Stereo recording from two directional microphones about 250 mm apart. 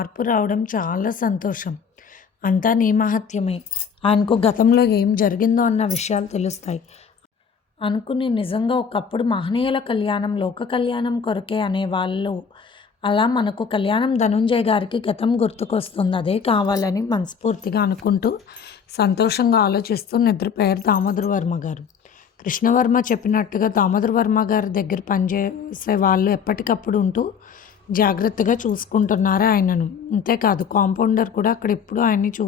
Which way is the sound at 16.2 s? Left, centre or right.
Left.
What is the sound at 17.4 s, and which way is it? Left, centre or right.
Speech, left.